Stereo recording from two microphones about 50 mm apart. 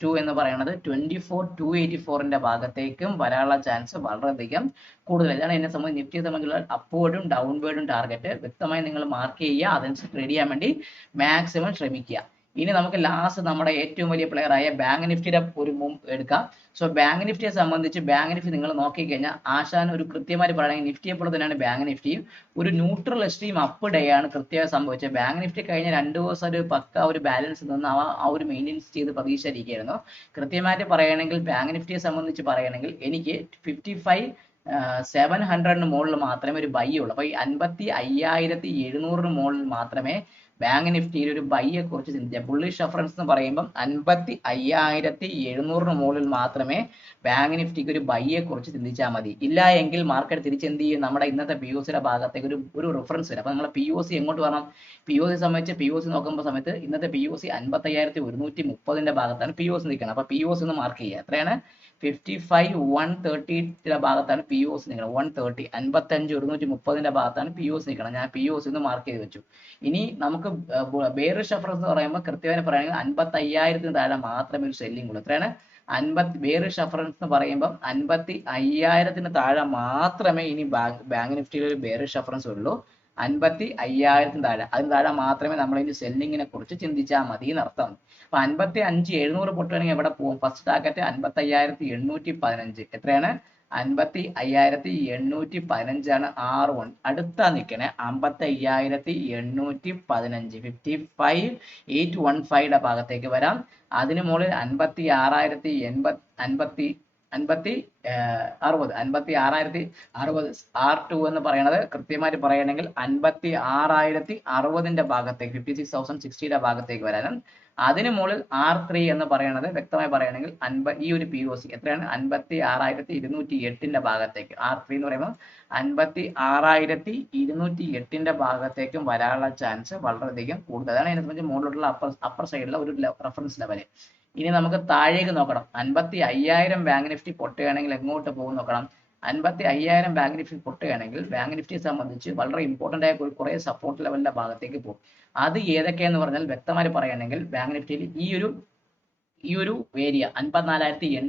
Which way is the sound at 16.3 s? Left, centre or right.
Centre.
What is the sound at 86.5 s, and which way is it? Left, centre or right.
Speech, centre.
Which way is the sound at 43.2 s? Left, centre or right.
Centre.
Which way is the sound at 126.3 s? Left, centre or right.
Centre.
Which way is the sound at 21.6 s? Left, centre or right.
Centre.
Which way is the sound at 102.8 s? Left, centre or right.
Centre.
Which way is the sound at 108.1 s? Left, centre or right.
Centre.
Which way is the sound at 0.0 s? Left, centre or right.
Centre.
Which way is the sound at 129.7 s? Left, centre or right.
Centre.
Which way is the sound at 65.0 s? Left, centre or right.
Centre.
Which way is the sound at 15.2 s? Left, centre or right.
Centre.